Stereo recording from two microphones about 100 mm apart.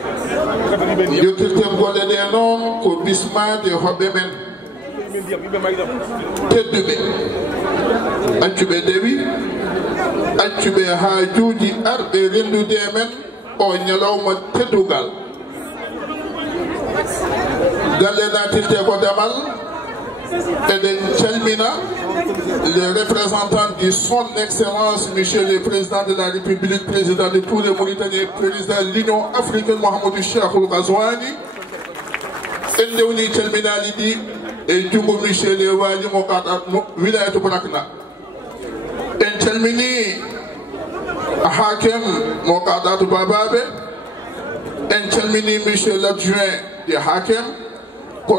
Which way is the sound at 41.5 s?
20° right (ahead or behind).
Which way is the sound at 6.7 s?
20° right (ahead or behind).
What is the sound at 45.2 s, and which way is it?
A man's voice, 20° right (ahead or behind).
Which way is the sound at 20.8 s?
20° right (ahead or behind).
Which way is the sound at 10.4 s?
20° right (ahead or behind).